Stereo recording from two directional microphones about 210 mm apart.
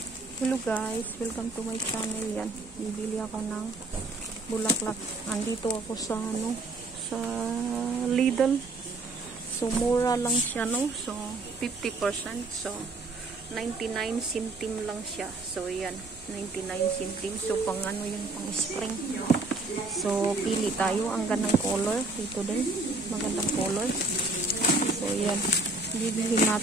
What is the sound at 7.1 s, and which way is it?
Speech, centre (ahead or behind).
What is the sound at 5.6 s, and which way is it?
Speech, 15° left (ahead or behind).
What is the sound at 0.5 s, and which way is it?
Speech, 5° left (ahead or behind).